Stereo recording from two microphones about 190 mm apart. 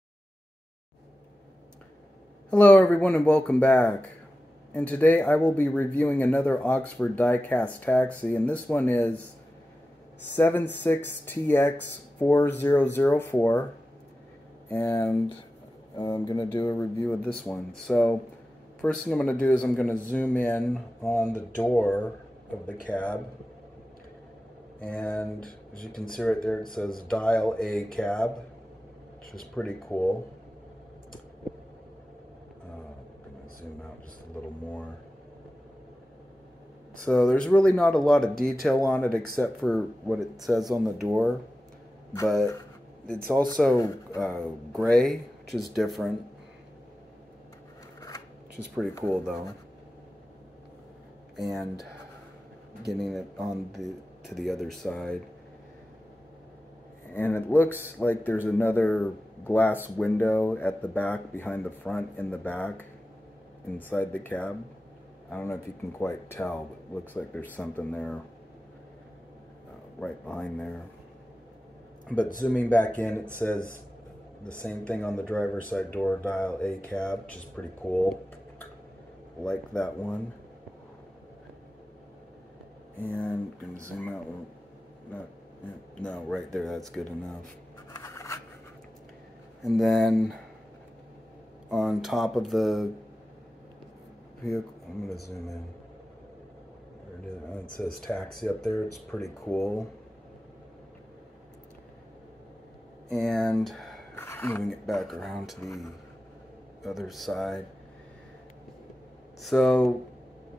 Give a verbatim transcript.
Hello everyone and welcome back. And today I will be reviewing another Oxford die-cast taxi, and this one is seven six T X four zero zero four, and I'm going to do a review of this one. So first thing I'm going to do is I'm going to zoom in on the door of the cab, and as you can see right there it says Dial A Cab, which is pretty cool. Zoom out just a little more. So there's really not a lot of detail on it except for what it says on the door, but it's also uh, gray, which is different, which is pretty cool though. And getting it on the to the other side, and it looks like there's another glass window at the back behind the front in the back inside the cab. I don't know if you can quite tell, but it looks like there's something there uh, right behind there. But zooming back in, it says the same thing on the driver's side door, Dial A Cab, which is pretty cool. I like that one. And I'm gonna zoom out. Not, no, right there, that's good enough. And then on top of the vehicle, I'm going to zoom in. There it is. It says taxi up there. It's pretty cool. And moving it back around to the other side. So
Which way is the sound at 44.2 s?
5° left (ahead or behind).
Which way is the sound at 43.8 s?
20° left (ahead or behind).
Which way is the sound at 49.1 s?
Centre (ahead or behind).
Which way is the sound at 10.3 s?
10° left (ahead or behind).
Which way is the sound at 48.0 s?
20° left (ahead or behind).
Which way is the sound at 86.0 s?
5° left (ahead or behind).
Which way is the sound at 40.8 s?
Centre (ahead or behind).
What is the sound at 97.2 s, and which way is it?
Speech, 5° left (ahead or behind).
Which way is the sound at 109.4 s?
5° left (ahead or behind).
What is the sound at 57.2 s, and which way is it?
Speech, 10° left (ahead or behind).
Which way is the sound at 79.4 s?
5° left (ahead or behind).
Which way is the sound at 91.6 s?
Centre (ahead or behind).